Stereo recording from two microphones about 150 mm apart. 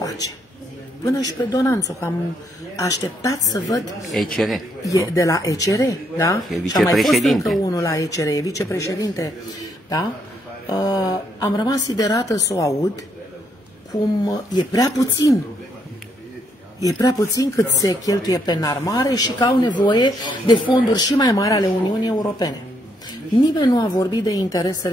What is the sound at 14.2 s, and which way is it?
Speech, 25° left (ahead or behind).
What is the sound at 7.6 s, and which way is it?
Speech, 20° left (ahead or behind).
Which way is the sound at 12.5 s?
25° left (ahead or behind).